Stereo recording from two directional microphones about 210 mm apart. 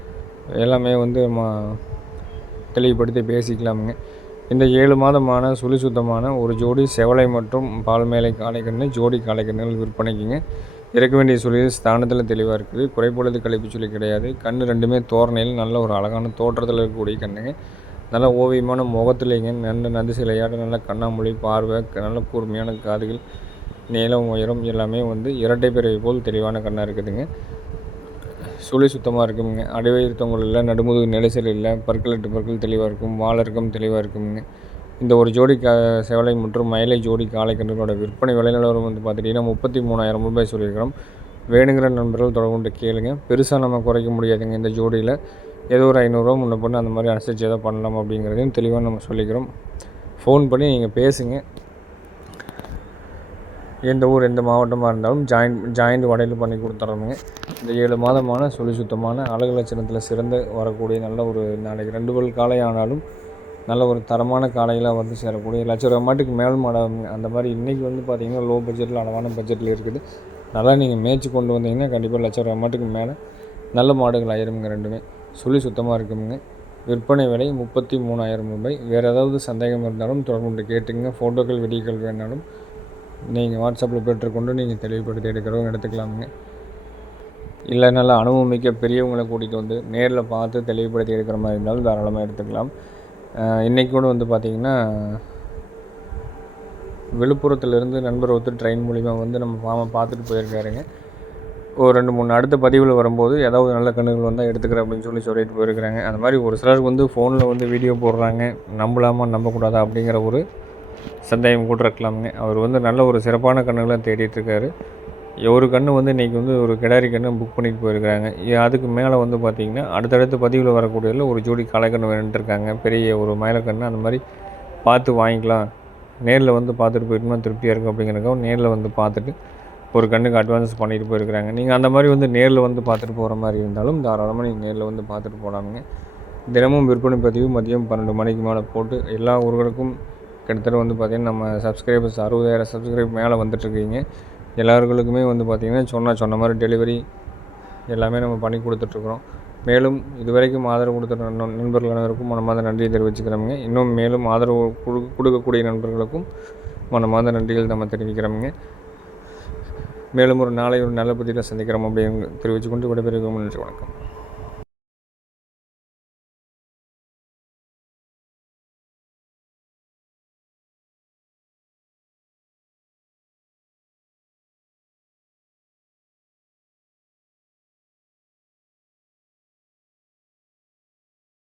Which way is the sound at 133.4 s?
15° right (ahead or behind).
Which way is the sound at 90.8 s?
Centre (ahead or behind).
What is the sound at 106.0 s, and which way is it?
A man's voice, 5° right (ahead or behind).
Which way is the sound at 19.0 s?
10° right (ahead or behind).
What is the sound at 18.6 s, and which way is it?
Speech, 5° left (ahead or behind).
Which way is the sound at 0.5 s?
5° right (ahead or behind).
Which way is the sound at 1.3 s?
15° left (ahead or behind).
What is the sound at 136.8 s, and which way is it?
A man's voice, 10° right (ahead or behind).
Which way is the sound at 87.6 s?
5° left (ahead or behind).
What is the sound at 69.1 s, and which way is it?
Speech, 25° left (ahead or behind).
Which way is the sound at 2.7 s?
Centre (ahead or behind).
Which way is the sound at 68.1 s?
15° left (ahead or behind).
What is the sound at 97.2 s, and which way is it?
A man's voice, 5° right (ahead or behind).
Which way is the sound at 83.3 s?
Centre (ahead or behind).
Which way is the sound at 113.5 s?
10° left (ahead or behind).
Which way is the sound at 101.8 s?
Centre (ahead or behind).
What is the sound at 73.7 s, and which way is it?
A man's voice, 10° right (ahead or behind).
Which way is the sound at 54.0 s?
5° right (ahead or behind).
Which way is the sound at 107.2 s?
15° left (ahead or behind).